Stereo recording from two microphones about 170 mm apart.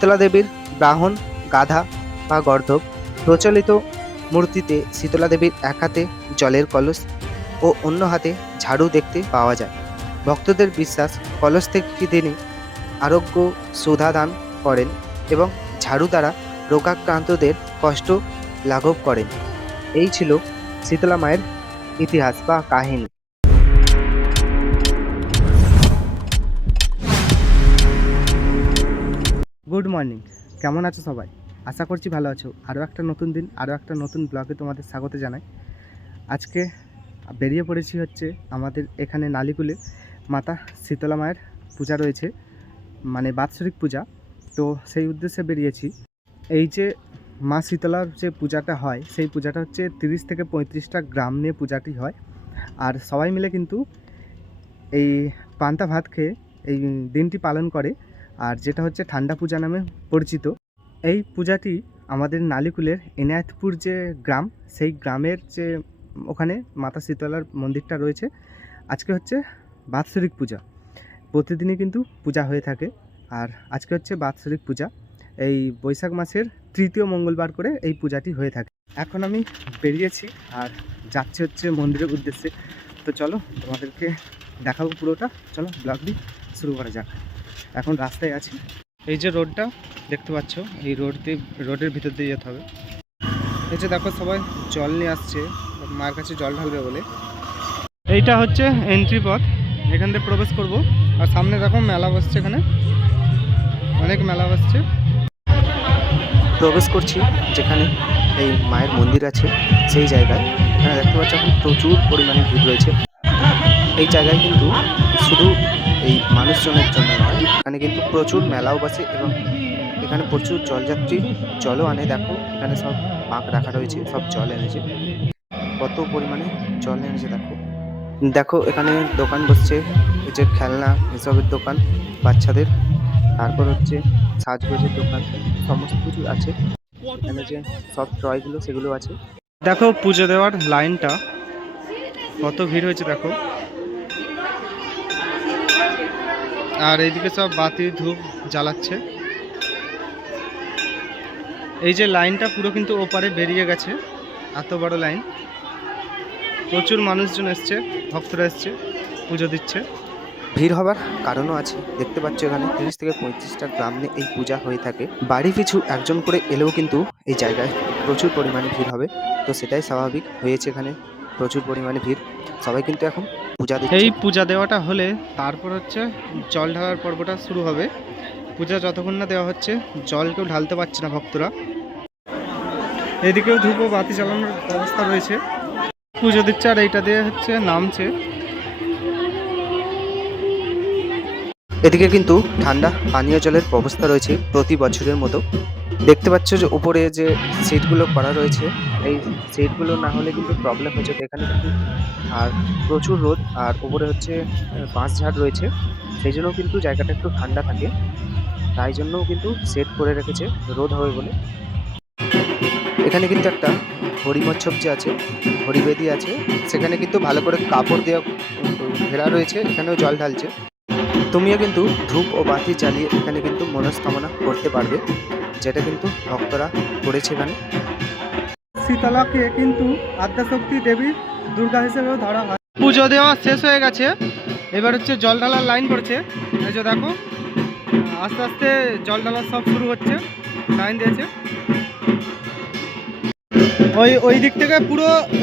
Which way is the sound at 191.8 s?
Centre (ahead or behind).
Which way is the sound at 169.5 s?
Centre (ahead or behind).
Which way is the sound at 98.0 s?
Centre (ahead or behind).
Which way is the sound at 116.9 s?
10° left (ahead or behind).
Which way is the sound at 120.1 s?
Centre (ahead or behind).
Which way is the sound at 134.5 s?
Centre (ahead or behind).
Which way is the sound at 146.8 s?
5° left (ahead or behind).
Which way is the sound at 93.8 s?
Centre (ahead or behind).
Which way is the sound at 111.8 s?
15° left (ahead or behind).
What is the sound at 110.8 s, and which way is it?
Speech, centre (ahead or behind).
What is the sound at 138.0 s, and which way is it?
Speech, centre (ahead or behind).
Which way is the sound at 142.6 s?
Centre (ahead or behind).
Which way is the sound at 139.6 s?
5° right (ahead or behind).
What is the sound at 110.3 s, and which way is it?
Music, 15° left (ahead or behind).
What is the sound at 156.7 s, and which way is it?
Speech, 10° left (ahead or behind).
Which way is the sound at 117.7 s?
Centre (ahead or behind).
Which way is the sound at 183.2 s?
Centre (ahead or behind).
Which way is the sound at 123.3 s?
Centre (ahead or behind).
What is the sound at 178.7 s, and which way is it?
Speech, 5° left (ahead or behind).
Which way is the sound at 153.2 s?
15° left (ahead or behind).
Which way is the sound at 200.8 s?
Centre (ahead or behind).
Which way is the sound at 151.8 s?
10° left (ahead or behind).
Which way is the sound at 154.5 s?
Centre (ahead or behind).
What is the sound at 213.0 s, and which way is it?
Speech, centre (ahead or behind).